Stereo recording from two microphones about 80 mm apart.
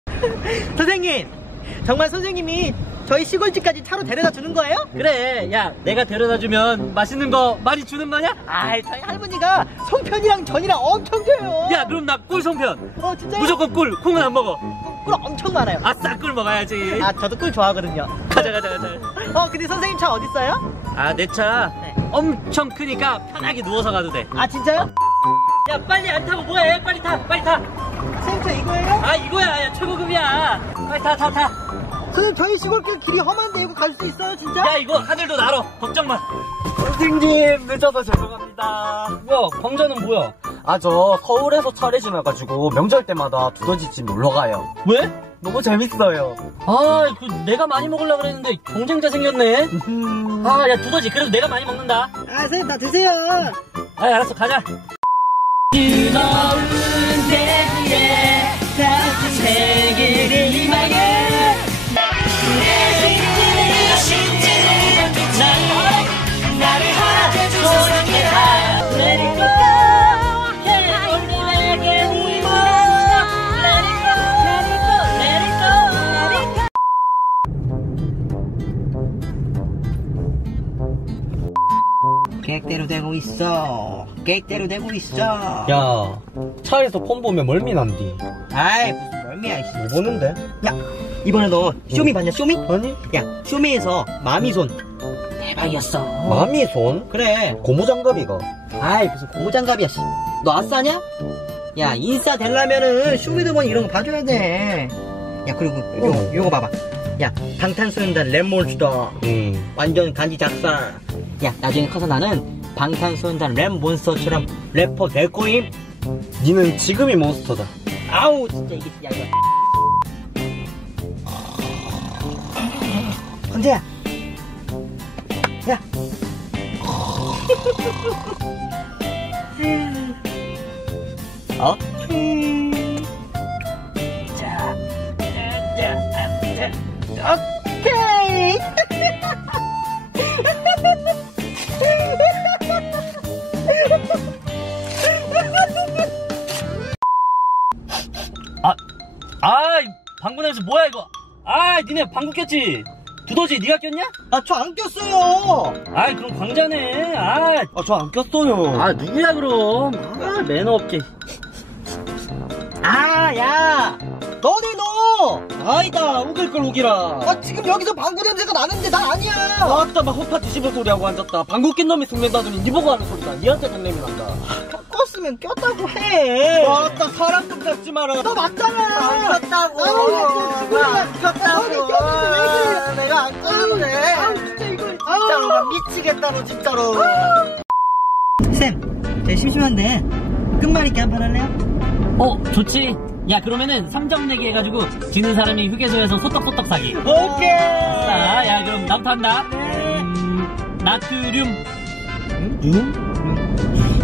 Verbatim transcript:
선생님, 정말 선생님이 저희 시골집까지 차로 데려다 주는 거예요? 그래, 야, 내가 데려다 주면 맛있는 거 많이 주는 거냐? 아이, 저희 할머니가 송편이랑 전이랑 엄청 줘요. 야, 그럼 나 꿀 송편. 어, 진짜요? 무조건 꿀, 콩은 안 먹어. 꿀 엄청 많아요. 아싸, 꿀 먹어야지. 아, 저도 꿀 좋아하거든요. 가자, 가자, 가자. 어, 근데 선생님 차 어딨어요? 아, 내 차 네. 엄청 크니까 편하게 누워서 가도 돼. 아, 진짜요? 야, 빨리 안 타고 뭐해? 빨리 타, 빨리 타. 선생님, 저 이거예요? 아, 이거야. 야, 최고급이야. 빨리 타, 타, 타. 선생님, 저희 시골길 길이 험한데 이거 갈 수 있어요, 진짜? 야, 이거 하늘도 날어. 걱정 마. 선생님, 늦어서 죄송합니다. 뭐야, 광자는 뭐야? 아, 저 서울에서 차례지나가지고 명절 때마다 두더지집 놀러가요. 왜? 너무 재밌어요. 아, 그 내가 많이 먹으려고 그랬는데 경쟁자 생겼네. 아, 야, 두더지 그래도 내가 많이 먹는다. 아, 선생님 다 드세요. 아, 알았어, 가자. 뜨거운 대지에 다시 세계를 희망해. 내가 심지는 나를 나를 하게 보여주라. Let it go. 계획대로 되고 있어. 계획대로 되고 있어. 야, 차에서 폰 보면 멀미 난디. 아이, 무슨 멀미야. 뭐 보는데? 야, 이번에 너 쇼미 봤냐, 쇼미? 아니? 야, 쇼미에서 마미손 대박이었어. 마미손? 그래, 고무장갑이가. 아이, 무슨 고무장갑이야. 너 아싸냐? 야, 인싸 되려면은 쇼미더머니 이런 거 봐줘야 돼. 야, 그리고 요거, 요거 봐봐. 야, 방탄소년단 랩몬스터. 음. 완전 간지 작살. 야, 나중에 커서 나는 방탄소년단 랩몬스터처럼 래퍼 될 거임. 니는 지금이 몬스터다. 아우, 진짜 이게 야, 이거. 언제야? 야. 어? 자, 자, 자, 오케이. 아, 아, 방구 냄새 뭐야 이거? 아, 니네 방구 꼈지? 두더지 니가 꼈냐? 아, 저 안 꼈어요. 아, 그럼 광자네. 아, 아, 저 안 꼈어요. 아, 누구야 그럼? 아, 매너 없게. 아, 야, 너네 너. 아이다, 우길 걸 우기라. 아, 지금 여기서 방구 냄새가 나는데 나 아니야. 아따, 막 호파 뒤집어 소리하고 앉았다. 방구 낀 놈이 숙면다더니 니 보고 하는 소리다. 니한테 동냄이 난다. 꼈으면 꼈다고 해. 아따, 사람 좀 잡지 마라. 너 맞잖아. 안 꼈다고. 안 꼈다고. 내가 안 꼈는데. 아, 진짜 이거. 진짜로 나 미치겠다 너 진짜로. 쌤, 저 심심한데 끝말잇기 한 판 할래요? 어, 좋지. 야, 그러면은 삼 점 내기 해가지고 지는 사람이 휴게소에서 소떡소떡 사기. 오케이. 자, 야, 그럼 나부터 한다. 네. 음, 나트륨. 음? 음?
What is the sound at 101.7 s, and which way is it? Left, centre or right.
Speech, centre.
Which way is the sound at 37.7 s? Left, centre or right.
Left.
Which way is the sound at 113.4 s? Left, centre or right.
Centre.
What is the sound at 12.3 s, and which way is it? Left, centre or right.
Speech, centre.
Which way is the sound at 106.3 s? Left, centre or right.
Left.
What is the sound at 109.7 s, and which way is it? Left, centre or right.
Speech, centre.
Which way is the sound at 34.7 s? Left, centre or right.
Right.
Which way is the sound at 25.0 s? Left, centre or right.
Centre.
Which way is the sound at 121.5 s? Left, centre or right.
Centre.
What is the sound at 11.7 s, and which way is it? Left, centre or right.
Speech, centre.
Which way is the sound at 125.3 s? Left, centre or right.
Centre.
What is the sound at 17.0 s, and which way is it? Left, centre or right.
Speech, centre.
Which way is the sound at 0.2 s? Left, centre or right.
Centre.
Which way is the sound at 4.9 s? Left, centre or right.
Centre.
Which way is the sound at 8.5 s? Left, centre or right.
Left.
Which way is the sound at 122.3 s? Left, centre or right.
Centre.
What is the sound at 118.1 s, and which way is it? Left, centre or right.
Speech, centre.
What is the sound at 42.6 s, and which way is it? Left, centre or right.
Speech, right.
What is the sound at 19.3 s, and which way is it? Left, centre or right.
Speech, centre.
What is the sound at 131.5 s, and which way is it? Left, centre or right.
Music, centre.